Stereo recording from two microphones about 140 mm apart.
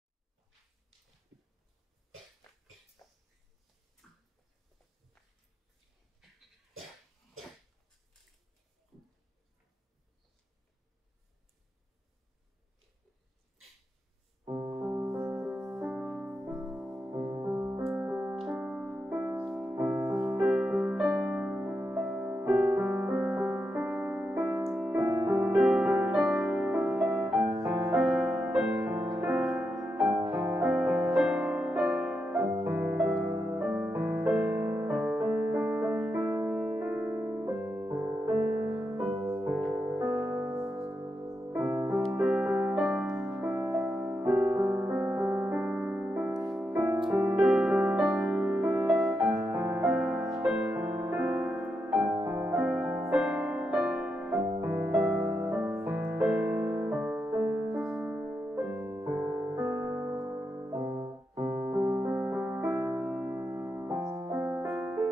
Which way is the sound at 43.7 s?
15° right (ahead or behind).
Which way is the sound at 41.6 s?
10° right (ahead or behind).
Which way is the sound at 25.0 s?
20° right (ahead or behind).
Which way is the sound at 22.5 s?
10° right (ahead or behind).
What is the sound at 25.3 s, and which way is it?
Music, 5° right (ahead or behind).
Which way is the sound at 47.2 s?
10° right (ahead or behind).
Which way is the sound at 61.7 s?
10° right (ahead or behind).